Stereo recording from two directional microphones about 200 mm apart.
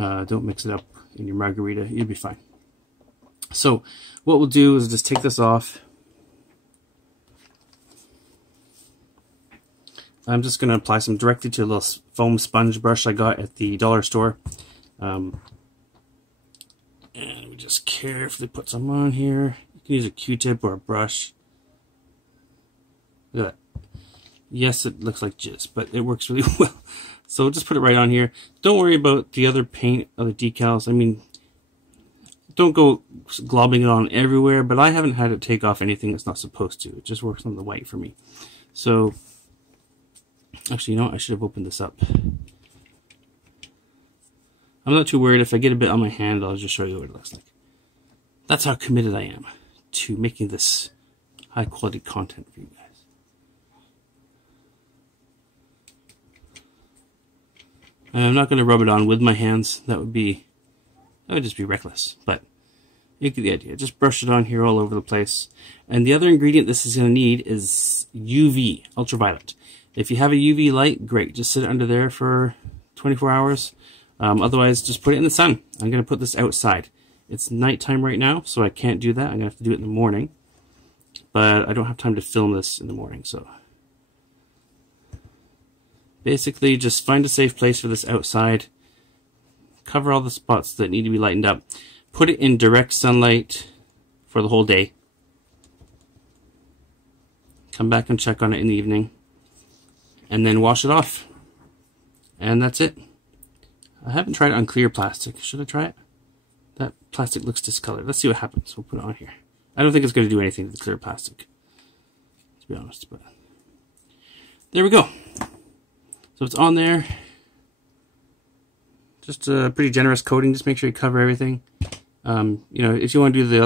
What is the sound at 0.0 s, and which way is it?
Speech, 20° right (ahead or behind).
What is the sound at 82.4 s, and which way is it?
Speech, 35° right (ahead or behind).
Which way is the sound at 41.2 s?
35° right (ahead or behind).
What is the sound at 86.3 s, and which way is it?
Speech, 30° right (ahead or behind).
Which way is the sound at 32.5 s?
30° right (ahead or behind).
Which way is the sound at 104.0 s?
25° right (ahead or behind).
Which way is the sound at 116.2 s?
30° right (ahead or behind).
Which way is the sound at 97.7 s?
30° right (ahead or behind).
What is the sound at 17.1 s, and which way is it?
Speech, 25° right (ahead or behind).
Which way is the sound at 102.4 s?
25° right (ahead or behind).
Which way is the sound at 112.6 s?
30° right (ahead or behind).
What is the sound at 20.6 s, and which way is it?
Speech, 30° right (ahead or behind).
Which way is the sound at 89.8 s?
30° right (ahead or behind).